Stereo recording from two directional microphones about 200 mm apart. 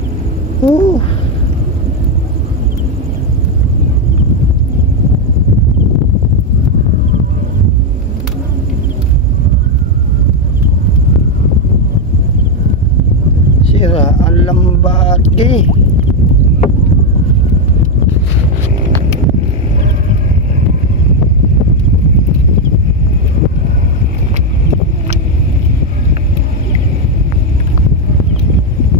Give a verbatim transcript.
Woo. Sira ang lambat gay.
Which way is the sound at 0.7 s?
25° left (ahead or behind).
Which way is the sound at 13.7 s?
30° left (ahead or behind).